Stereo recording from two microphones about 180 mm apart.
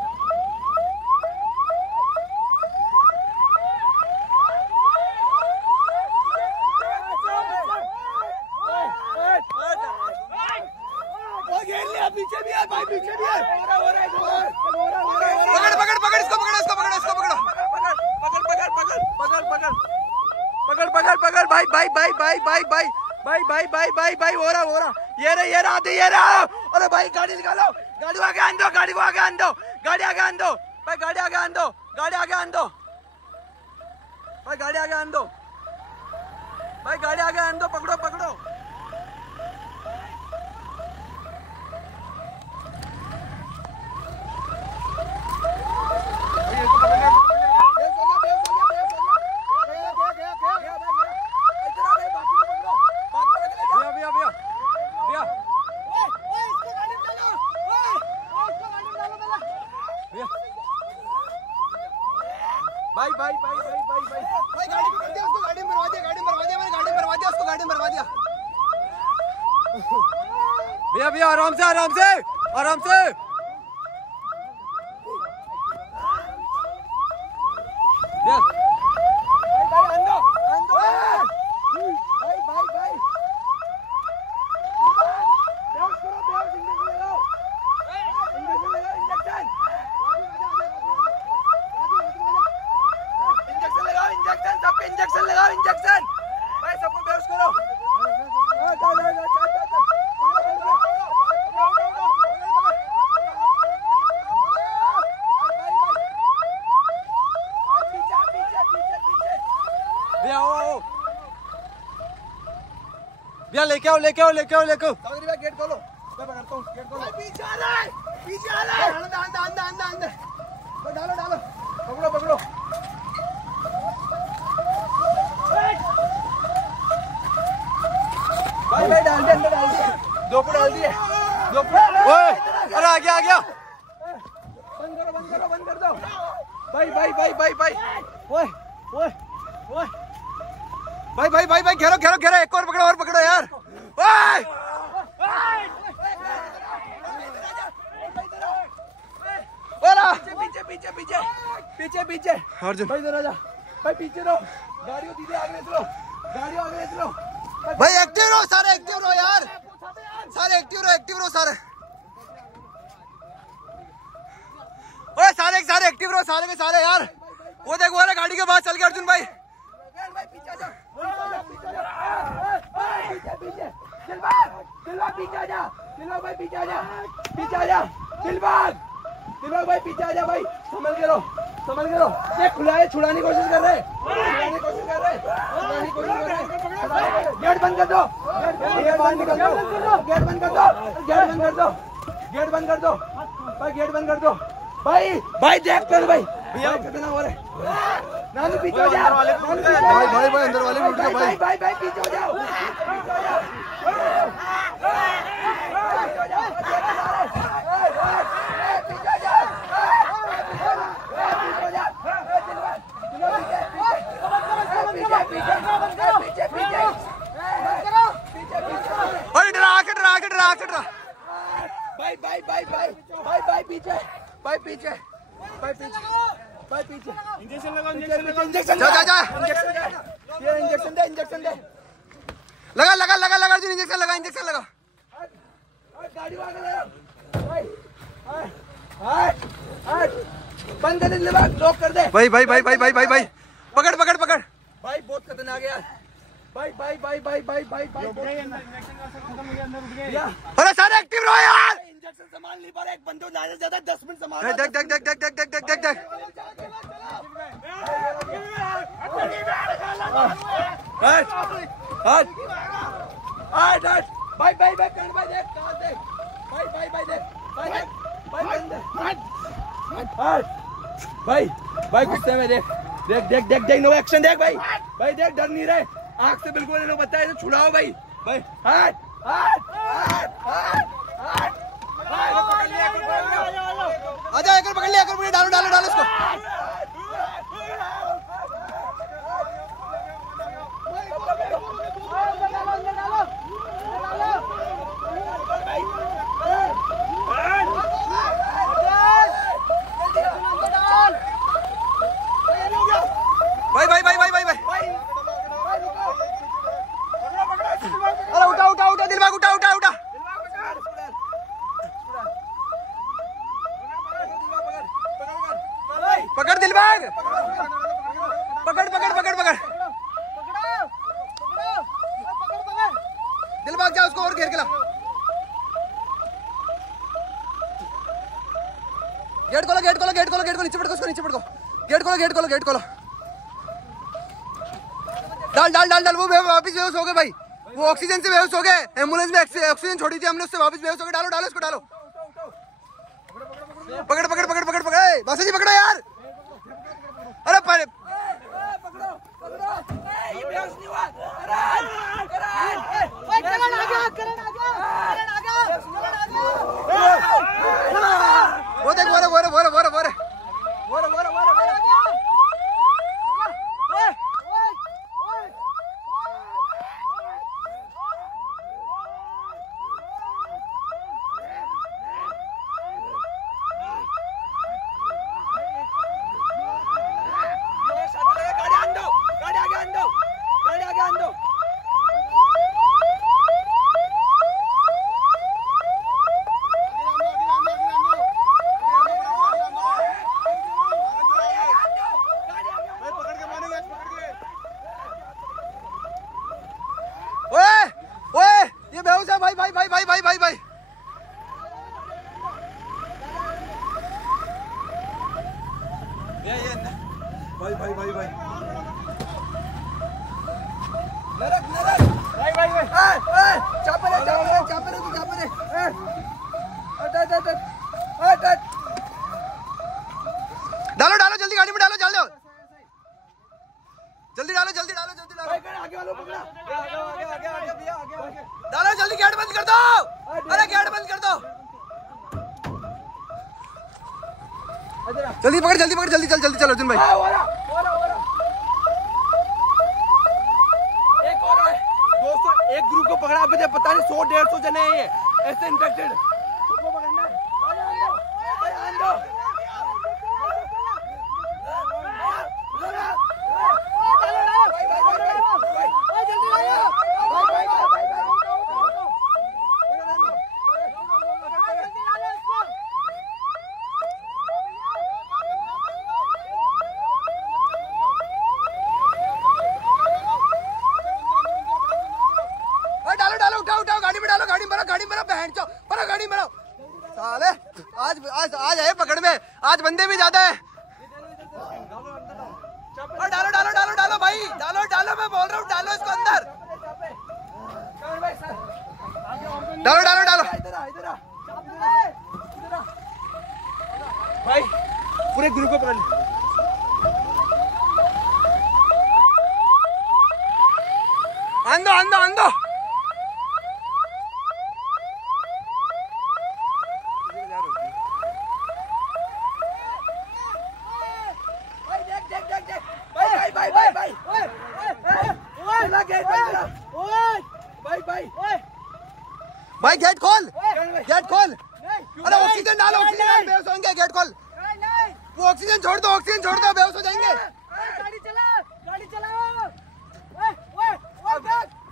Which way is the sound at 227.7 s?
35° left (ahead or behind).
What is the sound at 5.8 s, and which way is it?
Car alarm, 20° left (ahead or behind).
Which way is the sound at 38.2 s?
Centre (ahead or behind).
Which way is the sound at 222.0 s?
45° right (ahead or behind).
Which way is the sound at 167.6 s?
Centre (ahead or behind).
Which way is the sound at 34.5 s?
15° right (ahead or behind).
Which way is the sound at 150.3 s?
45° left (ahead or behind).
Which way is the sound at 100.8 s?
15° left (ahead or behind).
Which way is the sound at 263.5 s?
25° left (ahead or behind).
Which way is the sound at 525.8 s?
15° right (ahead or behind).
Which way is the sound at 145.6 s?
50° left (ahead or behind).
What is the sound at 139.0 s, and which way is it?
Speech, centre (ahead or behind).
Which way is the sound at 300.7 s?
55° left (ahead or behind).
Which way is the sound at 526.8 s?
35° right (ahead or behind).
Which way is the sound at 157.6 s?
15° right (ahead or behind).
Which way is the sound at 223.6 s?
35° right (ahead or behind).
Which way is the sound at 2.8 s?
45° left (ahead or behind).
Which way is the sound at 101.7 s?
15° left (ahead or behind).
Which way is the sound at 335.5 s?
Centre (ahead or behind).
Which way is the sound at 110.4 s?
20° right (ahead or behind).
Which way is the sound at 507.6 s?
Centre (ahead or behind).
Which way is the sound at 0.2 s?
Centre (ahead or behind).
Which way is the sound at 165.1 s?
5° right (ahead or behind).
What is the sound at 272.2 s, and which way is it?
Speech, 60° right (ahead or behind).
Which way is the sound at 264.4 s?
45° left (ahead or behind).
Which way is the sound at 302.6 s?
5° right (ahead or behind).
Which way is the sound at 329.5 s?
10° right (ahead or behind).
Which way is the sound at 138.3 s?
Centre (ahead or behind).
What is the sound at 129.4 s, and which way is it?
Chatter, 30° right (ahead or behind).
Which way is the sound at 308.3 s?
15° left (ahead or behind).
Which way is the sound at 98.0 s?
15° left (ahead or behind).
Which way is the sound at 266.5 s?
65° left (ahead or behind).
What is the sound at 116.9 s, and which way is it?
Speech, 5° right (ahead or behind).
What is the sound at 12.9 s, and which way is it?
Chatter, 20° right (ahead or behind).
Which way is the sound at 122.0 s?
Centre (ahead or behind).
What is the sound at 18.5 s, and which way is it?
Police car, 35° left (ahead or behind).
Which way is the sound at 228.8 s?
5° right (ahead or behind).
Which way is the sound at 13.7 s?
45° right (ahead or behind).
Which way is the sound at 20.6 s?
10° left (ahead or behind).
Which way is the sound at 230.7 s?
25° right (ahead or behind).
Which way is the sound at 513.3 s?
30° left (ahead or behind).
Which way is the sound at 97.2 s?
30° left (ahead or behind).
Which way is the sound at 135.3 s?
55° left (ahead or behind).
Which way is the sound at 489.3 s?
10° right (ahead or behind).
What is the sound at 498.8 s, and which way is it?
Car alarm, 45° left (ahead or behind).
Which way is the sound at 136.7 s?
40° left (ahead or behind).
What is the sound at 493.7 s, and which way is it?
Emergency vehicle, 55° left (ahead or behind).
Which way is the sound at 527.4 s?
55° right (ahead or behind).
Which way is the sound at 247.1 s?
15° right (ahead or behind).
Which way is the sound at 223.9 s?
15° right (ahead or behind).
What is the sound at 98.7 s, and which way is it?
Police car, 15° left (ahead or behind).